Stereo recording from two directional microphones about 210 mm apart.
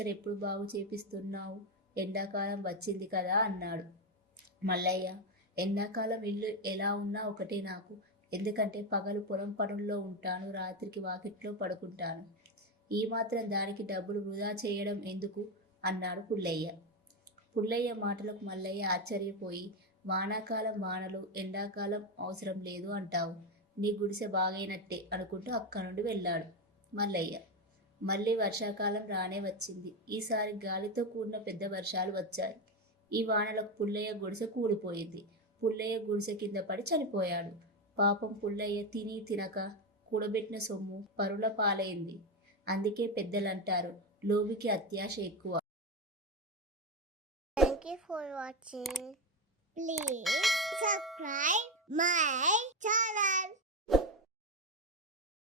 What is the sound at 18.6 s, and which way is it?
Speech, 50° right (ahead or behind).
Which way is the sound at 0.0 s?
50° right (ahead or behind).